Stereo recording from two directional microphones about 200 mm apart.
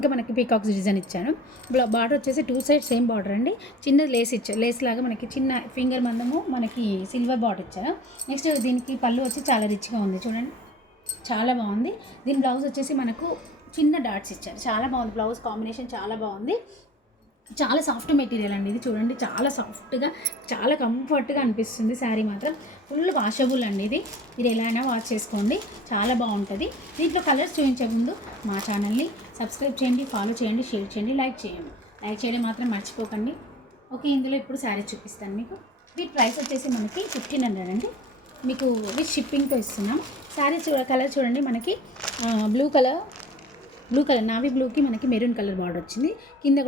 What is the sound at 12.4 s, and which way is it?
A woman's voice, 45° left (ahead or behind).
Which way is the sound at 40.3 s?
35° left (ahead or behind).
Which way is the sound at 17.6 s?
55° left (ahead or behind).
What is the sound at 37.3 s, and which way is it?
Speech, 40° left (ahead or behind).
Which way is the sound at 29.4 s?
35° left (ahead or behind).